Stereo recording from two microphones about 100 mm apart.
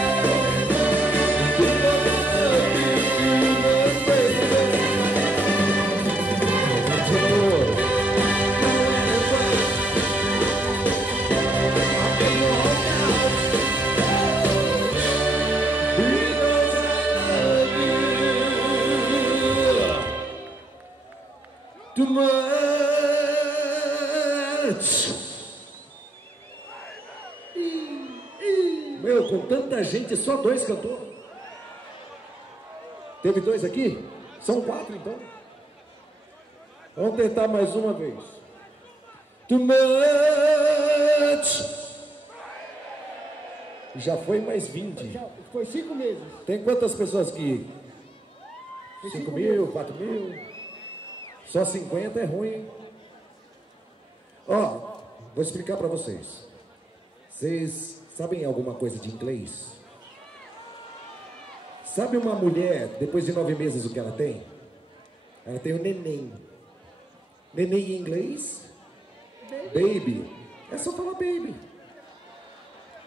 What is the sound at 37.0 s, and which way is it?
A man's voice, 15° left (ahead or behind).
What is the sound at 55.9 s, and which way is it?
A man's voice, 15° right (ahead or behind).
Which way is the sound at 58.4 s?
15° right (ahead or behind).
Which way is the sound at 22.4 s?
15° left (ahead or behind).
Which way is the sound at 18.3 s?
15° right (ahead or behind).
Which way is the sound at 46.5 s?
20° left (ahead or behind).